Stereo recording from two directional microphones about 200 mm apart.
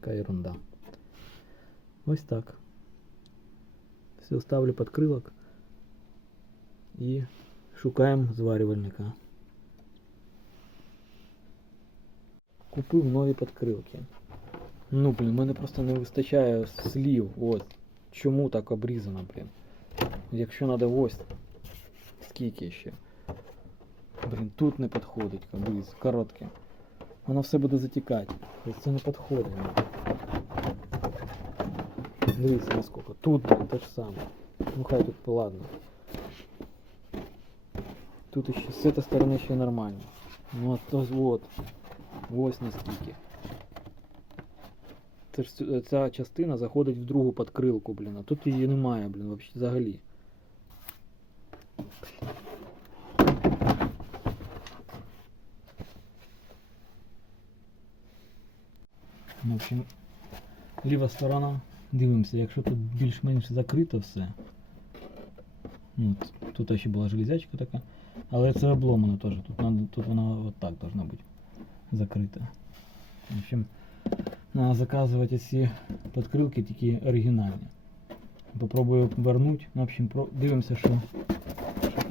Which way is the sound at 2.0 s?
15° left (ahead or behind).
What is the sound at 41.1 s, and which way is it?
Drawer open or close, 5° left (ahead or behind).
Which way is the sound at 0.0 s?
20° left (ahead or behind).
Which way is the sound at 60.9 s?
40° left (ahead or behind).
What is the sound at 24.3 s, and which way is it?
Speech, centre (ahead or behind).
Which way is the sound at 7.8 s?
10° left (ahead or behind).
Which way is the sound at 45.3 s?
5° left (ahead or behind).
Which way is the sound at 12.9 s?
20° left (ahead or behind).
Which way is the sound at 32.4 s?
15° left (ahead or behind).